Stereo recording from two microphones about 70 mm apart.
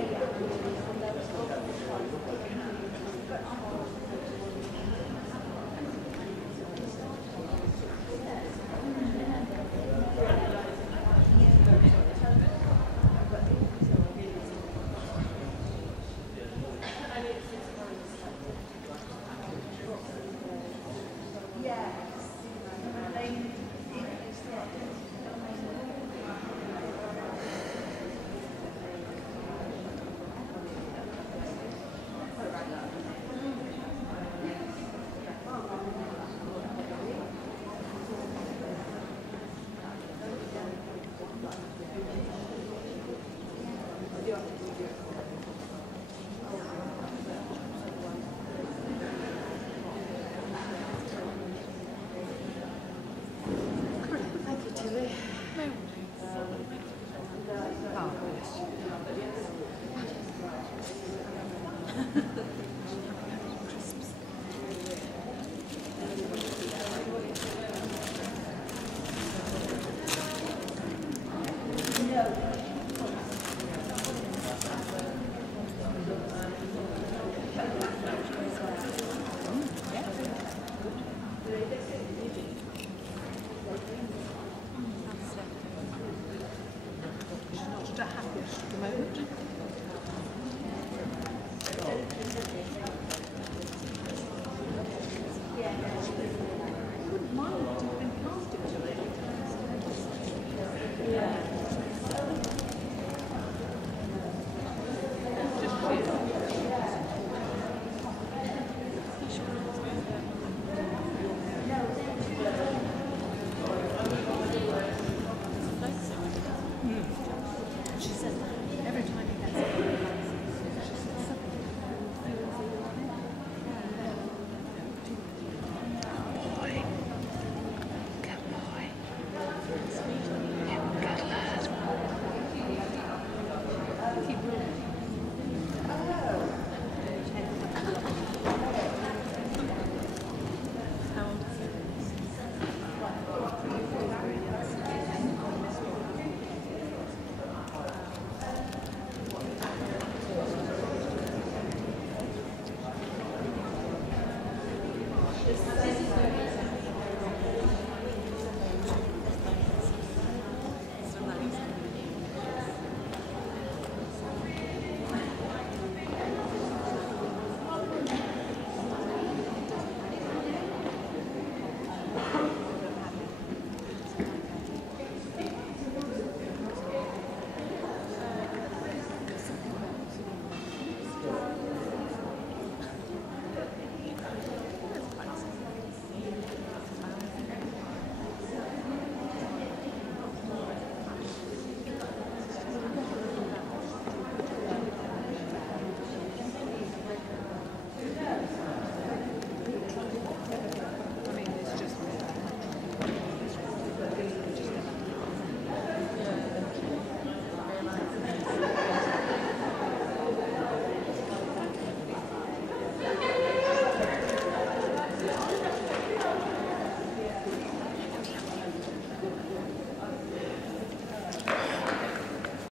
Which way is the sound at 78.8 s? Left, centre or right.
Centre.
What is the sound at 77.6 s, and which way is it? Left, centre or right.
Bow-wow, centre.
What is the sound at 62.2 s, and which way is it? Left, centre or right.
Chuckle, centre.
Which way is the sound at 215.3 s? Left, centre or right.
Centre.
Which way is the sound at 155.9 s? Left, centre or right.
Centre.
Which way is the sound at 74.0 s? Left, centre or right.
Centre.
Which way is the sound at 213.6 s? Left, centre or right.
Centre.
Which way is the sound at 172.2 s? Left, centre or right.
Centre.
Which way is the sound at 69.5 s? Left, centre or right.
Centre.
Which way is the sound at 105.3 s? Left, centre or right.
Centre.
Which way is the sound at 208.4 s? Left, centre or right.
Centre.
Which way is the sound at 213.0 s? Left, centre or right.
Centre.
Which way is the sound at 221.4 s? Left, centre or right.
Centre.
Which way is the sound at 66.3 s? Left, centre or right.
Centre.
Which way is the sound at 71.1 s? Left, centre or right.
Centre.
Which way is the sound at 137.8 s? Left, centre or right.
Centre.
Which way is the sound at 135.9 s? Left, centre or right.
Centre.